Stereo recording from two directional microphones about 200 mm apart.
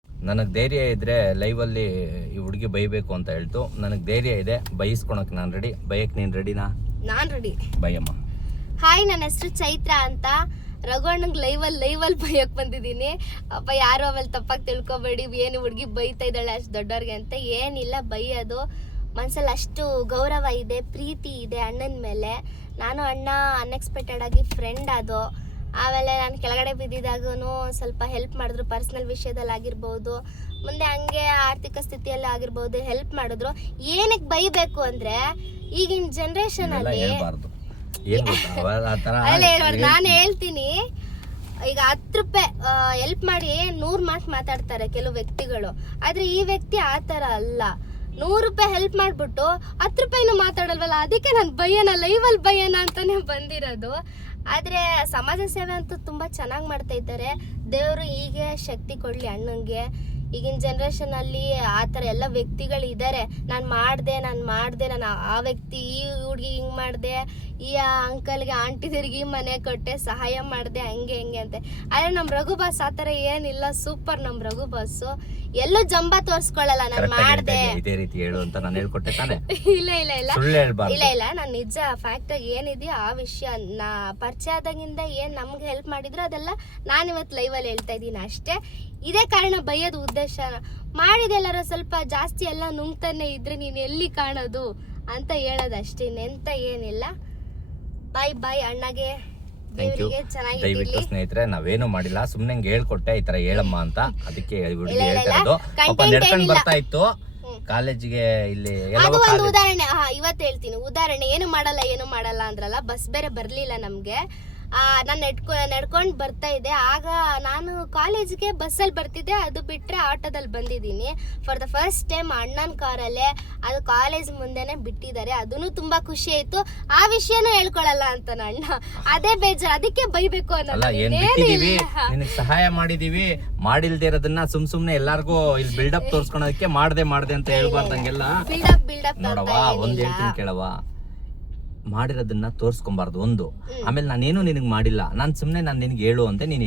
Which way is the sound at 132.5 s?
15° left (ahead or behind).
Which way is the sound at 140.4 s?
10° left (ahead or behind).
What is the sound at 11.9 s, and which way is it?
Speech, 25° right (ahead or behind).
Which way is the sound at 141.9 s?
10° left (ahead or behind).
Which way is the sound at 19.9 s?
25° right (ahead or behind).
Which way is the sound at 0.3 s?
20° left (ahead or behind).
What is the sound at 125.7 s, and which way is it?
A woman's voice, 25° right (ahead or behind).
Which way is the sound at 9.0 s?
25° right (ahead or behind).